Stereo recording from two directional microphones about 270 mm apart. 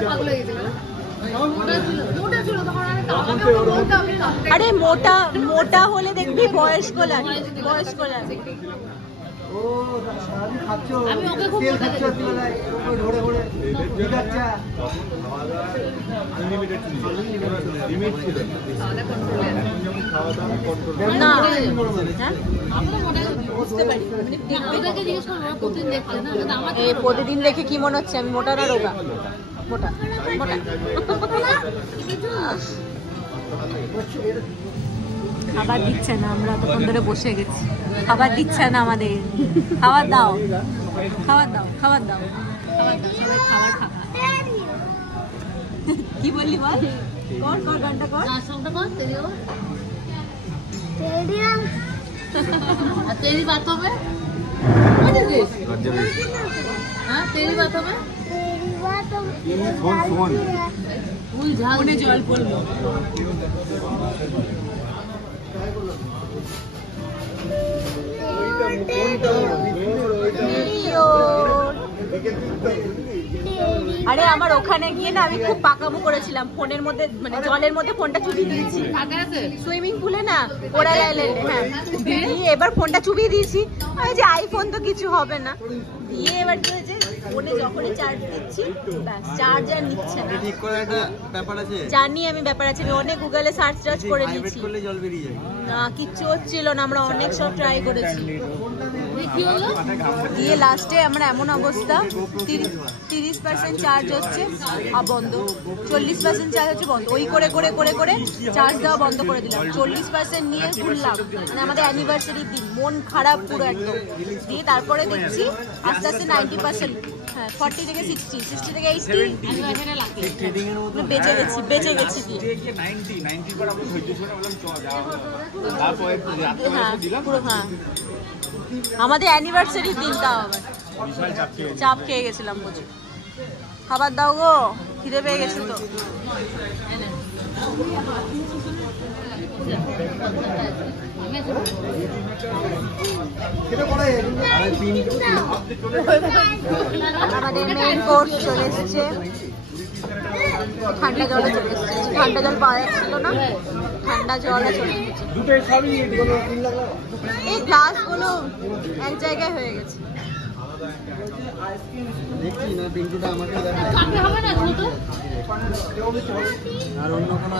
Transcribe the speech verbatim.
আরে মোটা মোটা হলে দেখবি বয়স্ক লাগে, বয়স্ক লাগে। আমি ওকে খুব না প্রতিদিন দেখে কি মনে হচ্ছে আমি মোটা না রোগা? মোটা মোটা খাবার দিচ্ছে না, আমরা তখন ধরে বসে গেছি। খাবার দিচ্ছে না আমাদের, খাবার দাও খাবার দাও খাবার দাও খাবার দাও সবাই খাবার খাওয়া। কি বললি বল? কর কর গানটা কর, সবটা কর। তেরি ও তেরি আর তেরি বাত হবে বুঝে গেছিস? হ্যাঁ তেরি বাত হবে, তেরি বাত হবে। ফোন ফোন ফুল ঝালনে জল পড়লো। আরে আমার ওখানে গিয়ে না আমি খুব পাকামো করেছিলাম, ফোনের মধ্যে মানে জলের মধ্যে ফোনটা চুবিয়ে দিয়েছি সুইমিং পুলে না ওরা হ্যাঁ দিয়ে এবার ফোনটা চুবিয়ে দিয়েছি। ওই যে আইফোন তো কিছু হবে না দিয়ে এবার কি হয়েছে ফোনে যখনই চার্জ দিচ্ছি ব্যাস চার্জার নিচ্ছে না। ঠিক করে একটা ব্যাপার আছে, জানি আমি ব্যাপার আছে, আমি অনেক গুগলে সার্চ টার্চ করে নিয়েছি, করলে জল বেরিয়ে যায় না, কিচ্ছু হচ্ছিল না। আমরা অনেক সব ট্রাই করেছি, কি হলো দিয়ে লাস্টে আমরা এমন অবস্থা তিরিশ পার্সেন্ট চার্জ হচ্ছে বন্ধ, চল্লিশ পার্সেন্ট চার্জ হচ্ছে বন্ধ, ওই করে করে করে করে চার্জ দেওয়া বন্ধ করে দিলাম। চল্লিশ পার্সেন্ট নিয়ে ঘুরলাম, মানে আমাদের অ্যানিভার্সারির দিন, মন খারাপ পুরো একদম। দিয়ে তারপরে দেখছি আস্তে আস্তে নাইনটি পার্সেন্ট, হ্যাঁ ফর্টি থেকে সিক্সটি, সিক্সটি থেকে এইটি বেঁচে গেছি বেঁচে গেছি দিয়ে হ্যাঁ পুরো হ্যাঁ আমাদের অ্যানিভার্সারির দিন, তাও আবার চাপ খেয়ে গেছিলাম প্রচুর। খাবার দাও গো, খিদে পেয়ে গেছে তো। আমাদের মেইন কোর্স চলে এসেছে, ঠান্ডা জলে চলে এসেছে, ঠান্ডা জল পাওয়া যাচ্ছিল না, ঠান্ডা জলে চলে এসেছে। এই গ্লাসগুলো এক জায়গায় হয়ে গেছে। দেখছি না পিঙ্কিটা আমাকে আর অন্য কোনো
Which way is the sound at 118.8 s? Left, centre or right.
Left.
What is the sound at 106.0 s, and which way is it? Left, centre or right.
A woman's voice, left.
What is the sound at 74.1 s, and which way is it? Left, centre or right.
A woman's voice, centre.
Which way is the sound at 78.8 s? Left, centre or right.
Left.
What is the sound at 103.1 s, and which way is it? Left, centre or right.
Speech, left.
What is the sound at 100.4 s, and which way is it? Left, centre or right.
Speech, left.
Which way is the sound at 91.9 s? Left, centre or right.
Centre.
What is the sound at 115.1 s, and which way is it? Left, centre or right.
A woman's voice, left.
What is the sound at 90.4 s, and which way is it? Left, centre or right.
A woman's voice, centre.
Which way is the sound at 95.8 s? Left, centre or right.
Centre.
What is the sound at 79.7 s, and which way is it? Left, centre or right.
Speech, centre.